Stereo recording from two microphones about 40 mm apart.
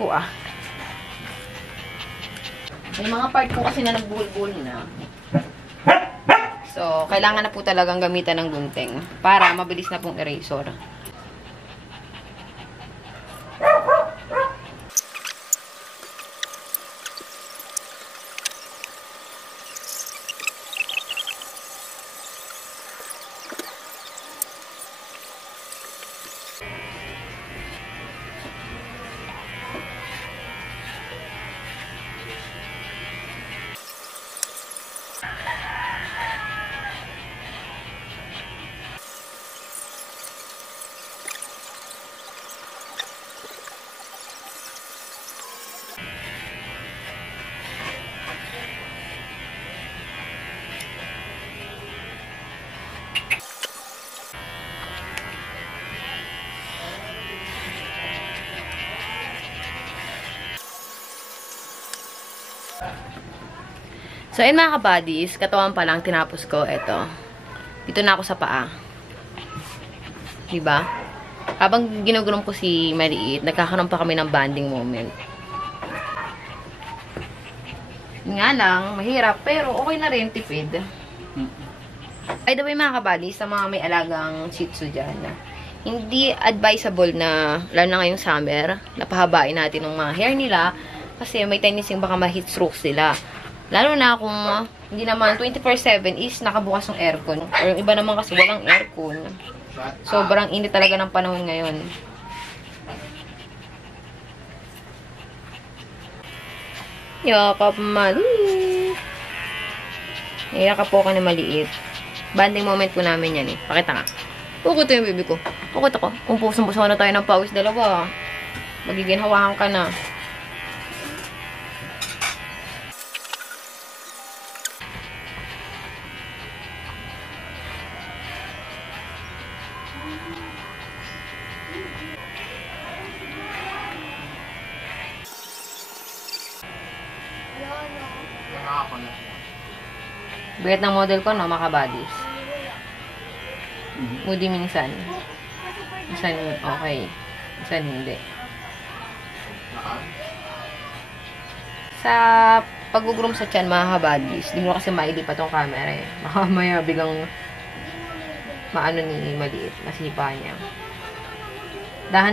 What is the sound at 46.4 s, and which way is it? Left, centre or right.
Electric shaver, centre.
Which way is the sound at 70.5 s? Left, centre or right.
Centre.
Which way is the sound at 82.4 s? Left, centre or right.
Centre.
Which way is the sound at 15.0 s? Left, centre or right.
Centre.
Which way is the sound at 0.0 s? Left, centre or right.
Centre.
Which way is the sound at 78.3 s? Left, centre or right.
Centre.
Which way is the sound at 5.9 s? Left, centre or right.
Right.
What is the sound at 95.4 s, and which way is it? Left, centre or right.
Speech, centre.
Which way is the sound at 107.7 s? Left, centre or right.
Centre.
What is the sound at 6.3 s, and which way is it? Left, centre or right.
Dog, centre.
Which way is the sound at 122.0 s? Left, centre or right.
Centre.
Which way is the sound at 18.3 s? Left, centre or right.
Centre.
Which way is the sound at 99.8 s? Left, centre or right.
Centre.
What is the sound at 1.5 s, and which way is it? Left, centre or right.
Electric shaver, centre.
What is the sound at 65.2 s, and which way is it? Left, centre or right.
A woman's voice, right.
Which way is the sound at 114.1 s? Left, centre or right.
Centre.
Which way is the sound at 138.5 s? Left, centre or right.
Centre.